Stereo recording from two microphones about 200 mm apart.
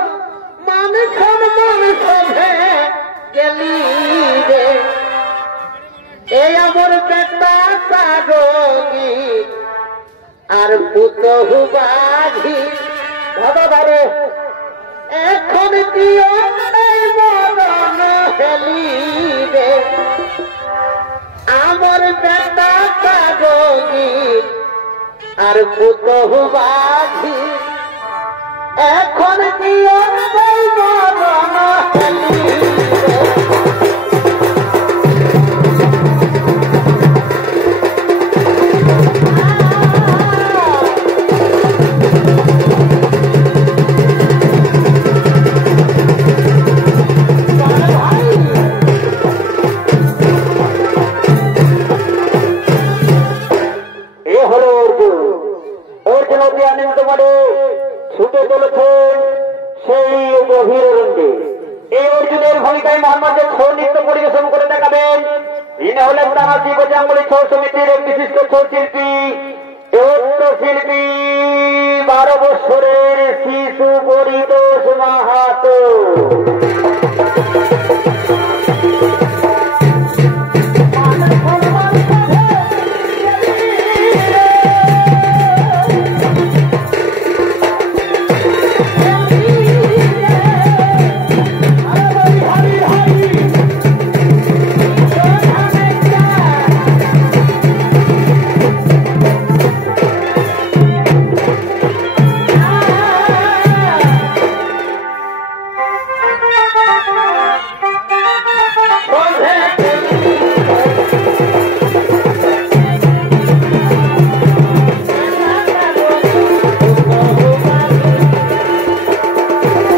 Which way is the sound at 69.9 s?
25° right (ahead or behind).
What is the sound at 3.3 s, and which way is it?
Music, 45° right (ahead or behind).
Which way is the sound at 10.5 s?
50° right (ahead or behind).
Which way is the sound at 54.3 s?
20° right (ahead or behind).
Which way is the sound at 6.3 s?
45° right (ahead or behind).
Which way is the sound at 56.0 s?
25° right (ahead or behind).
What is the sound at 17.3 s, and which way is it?
Music, 45° right (ahead or behind).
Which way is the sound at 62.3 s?
15° right (ahead or behind).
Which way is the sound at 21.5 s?
45° right (ahead or behind).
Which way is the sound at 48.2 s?
40° right (ahead or behind).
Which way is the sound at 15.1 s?
40° right (ahead or behind).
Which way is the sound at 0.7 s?
45° right (ahead or behind).